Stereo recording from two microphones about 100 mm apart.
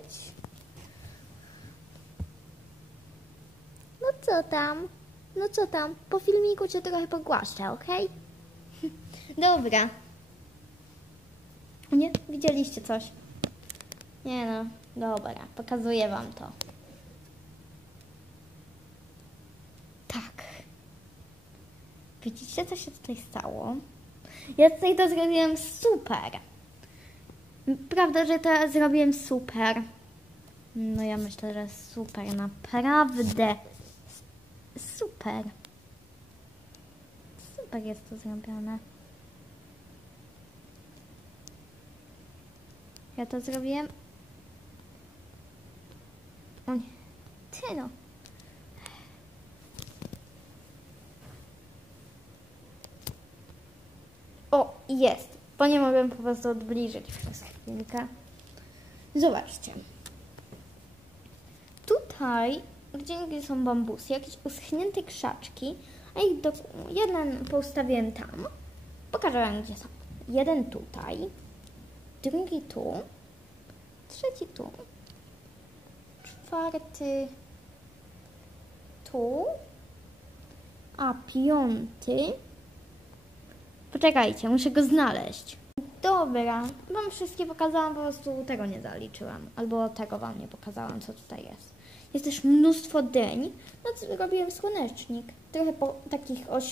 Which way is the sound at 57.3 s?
25° right (ahead or behind).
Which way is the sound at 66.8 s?
15° left (ahead or behind).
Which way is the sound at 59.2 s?
45° right (ahead or behind).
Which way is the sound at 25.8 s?
20° left (ahead or behind).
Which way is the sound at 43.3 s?
15° left (ahead or behind).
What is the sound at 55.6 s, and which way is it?
A woman's voice, 15° right (ahead or behind).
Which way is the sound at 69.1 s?
20° left (ahead or behind).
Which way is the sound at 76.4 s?
10° left (ahead or behind).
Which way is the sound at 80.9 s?
45° right (ahead or behind).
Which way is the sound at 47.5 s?
10° right (ahead or behind).